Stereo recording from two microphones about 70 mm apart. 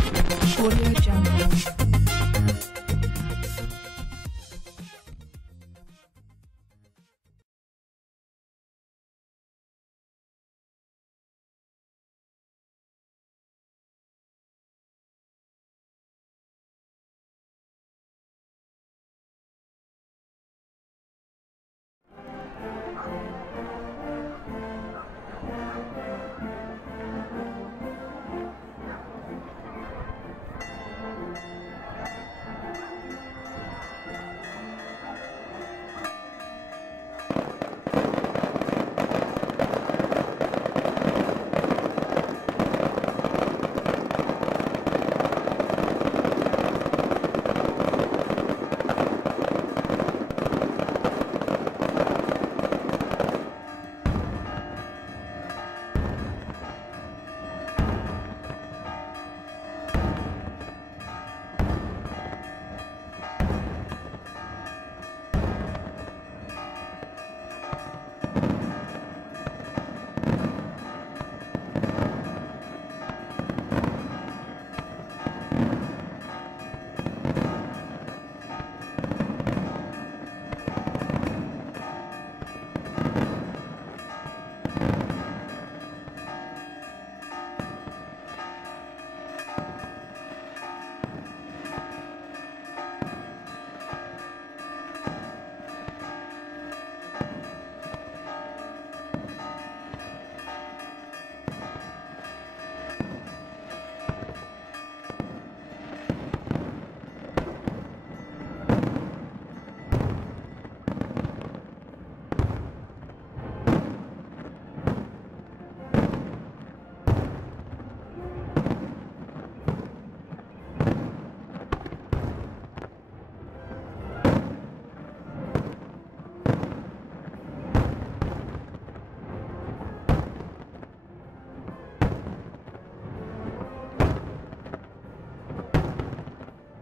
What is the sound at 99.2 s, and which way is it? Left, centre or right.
Change ringing, left.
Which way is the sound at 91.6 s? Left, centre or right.
Left.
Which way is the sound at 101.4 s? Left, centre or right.
Left.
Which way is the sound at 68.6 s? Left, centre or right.
Left.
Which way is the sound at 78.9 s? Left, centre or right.
Centre.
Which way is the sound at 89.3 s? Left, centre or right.
Left.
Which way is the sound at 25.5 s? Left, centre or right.
Left.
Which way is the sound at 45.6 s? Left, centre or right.
Centre.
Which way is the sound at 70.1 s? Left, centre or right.
Centre.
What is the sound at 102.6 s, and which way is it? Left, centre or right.
Train, left.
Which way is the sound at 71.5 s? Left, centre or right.
Centre.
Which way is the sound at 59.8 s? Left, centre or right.
Left.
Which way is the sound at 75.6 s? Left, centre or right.
Centre.